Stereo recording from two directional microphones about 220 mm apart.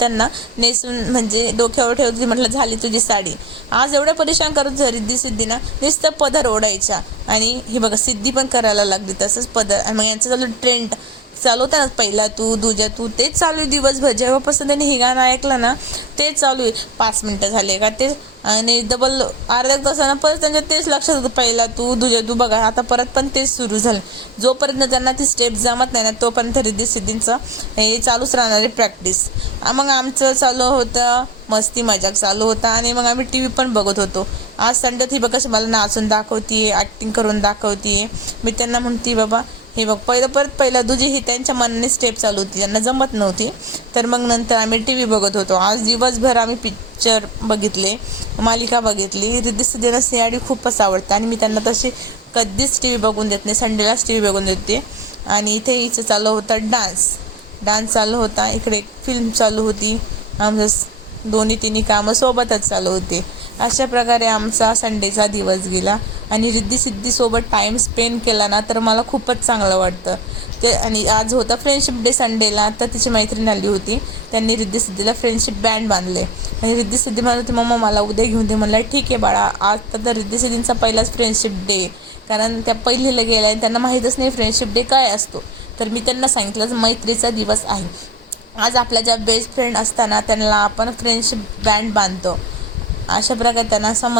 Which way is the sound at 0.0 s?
20° right (ahead or behind).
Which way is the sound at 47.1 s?
20° right (ahead or behind).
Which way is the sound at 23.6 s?
20° right (ahead or behind).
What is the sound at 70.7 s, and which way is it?
A woman's voice, 25° right (ahead or behind).